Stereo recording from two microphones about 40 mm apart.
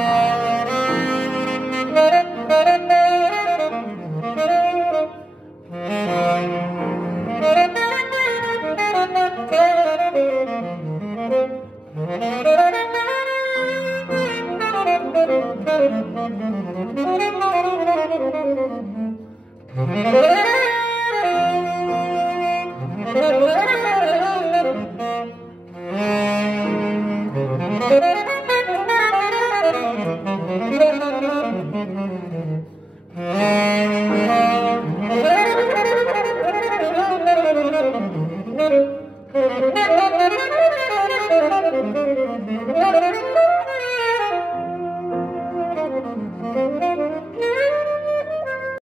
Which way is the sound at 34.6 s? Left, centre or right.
Left.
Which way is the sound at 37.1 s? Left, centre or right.
Left.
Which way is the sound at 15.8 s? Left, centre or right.
Left.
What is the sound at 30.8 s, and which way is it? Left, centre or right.
Saxophone, left.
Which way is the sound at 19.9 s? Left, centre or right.
Left.